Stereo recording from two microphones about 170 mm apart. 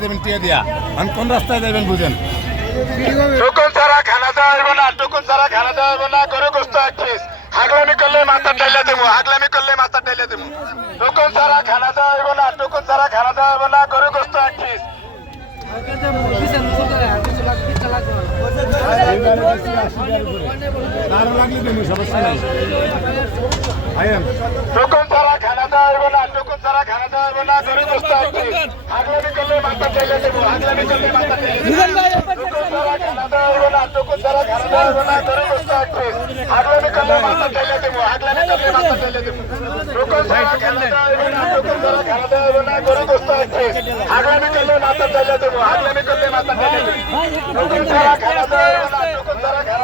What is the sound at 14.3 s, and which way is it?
Speech, 35° left (ahead or behind).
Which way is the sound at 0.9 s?
10° right (ahead or behind).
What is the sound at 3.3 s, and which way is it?
Music, 20° left (ahead or behind).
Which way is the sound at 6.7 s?
20° right (ahead or behind).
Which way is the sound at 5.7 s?
Centre (ahead or behind).